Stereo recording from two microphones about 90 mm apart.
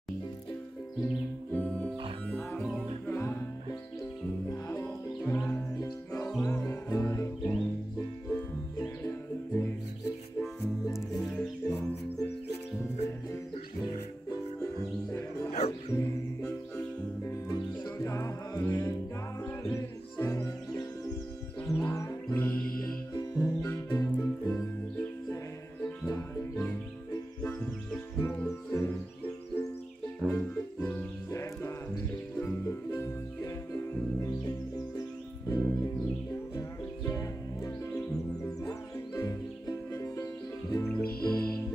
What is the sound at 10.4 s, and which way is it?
Music, centre (ahead or behind).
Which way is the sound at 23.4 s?
30° left (ahead or behind).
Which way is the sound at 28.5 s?
35° left (ahead or behind).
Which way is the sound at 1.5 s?
20° left (ahead or behind).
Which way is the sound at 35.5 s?
35° left (ahead or behind).